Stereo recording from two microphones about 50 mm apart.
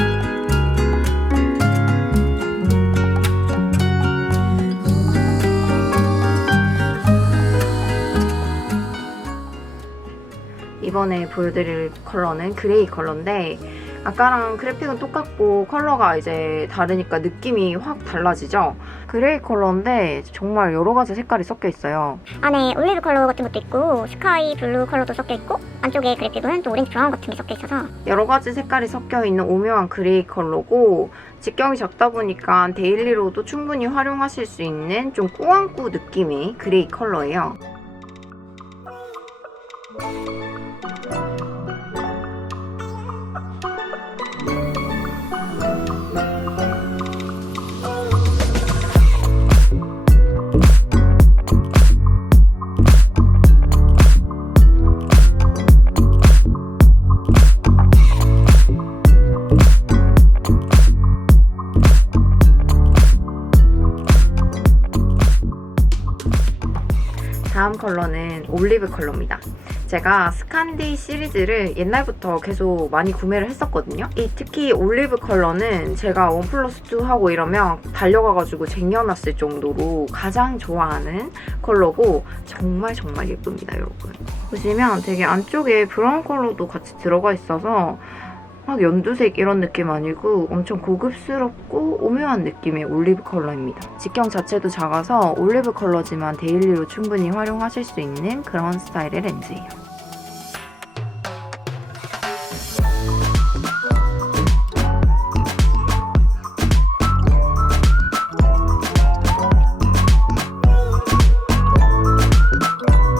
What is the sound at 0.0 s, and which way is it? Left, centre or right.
Music, centre.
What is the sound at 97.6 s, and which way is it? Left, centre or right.
Speech, centre.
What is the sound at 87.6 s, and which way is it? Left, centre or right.
A woman's voice, centre.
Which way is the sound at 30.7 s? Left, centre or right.
Right.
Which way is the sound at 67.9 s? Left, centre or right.
Centre.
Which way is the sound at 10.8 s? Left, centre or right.
Centre.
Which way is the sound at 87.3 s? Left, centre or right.
Centre.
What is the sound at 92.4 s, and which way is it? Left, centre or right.
Speech, centre.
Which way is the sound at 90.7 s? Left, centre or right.
Centre.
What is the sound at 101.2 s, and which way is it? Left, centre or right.
Music, centre.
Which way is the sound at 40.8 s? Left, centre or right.
Centre.